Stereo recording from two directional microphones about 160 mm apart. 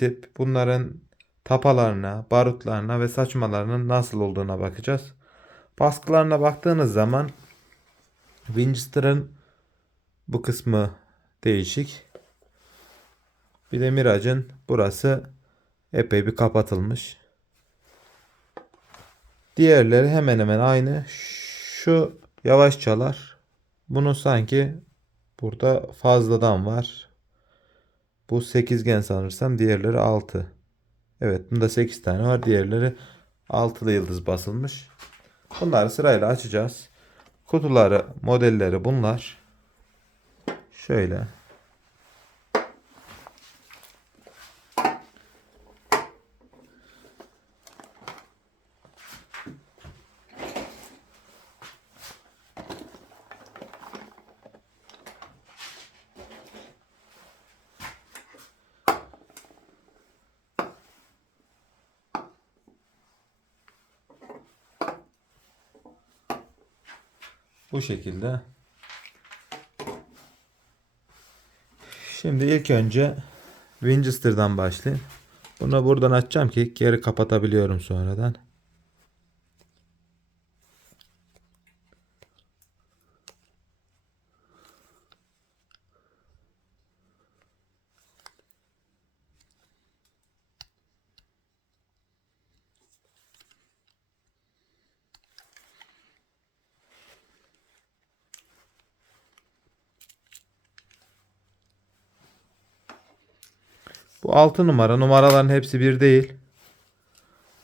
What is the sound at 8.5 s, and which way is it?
Speech, 25° right (ahead or behind).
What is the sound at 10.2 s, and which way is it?
Speech, 20° right (ahead or behind).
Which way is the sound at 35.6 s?
20° right (ahead or behind).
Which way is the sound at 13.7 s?
30° right (ahead or behind).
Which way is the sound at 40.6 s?
15° right (ahead or behind).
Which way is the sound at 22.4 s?
15° right (ahead or behind).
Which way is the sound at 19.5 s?
25° right (ahead or behind).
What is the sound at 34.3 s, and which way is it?
Speech, 15° left (ahead or behind).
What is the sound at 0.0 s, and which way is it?
Speech, 5° right (ahead or behind).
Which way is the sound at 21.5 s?
25° right (ahead or behind).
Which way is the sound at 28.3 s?
25° right (ahead or behind).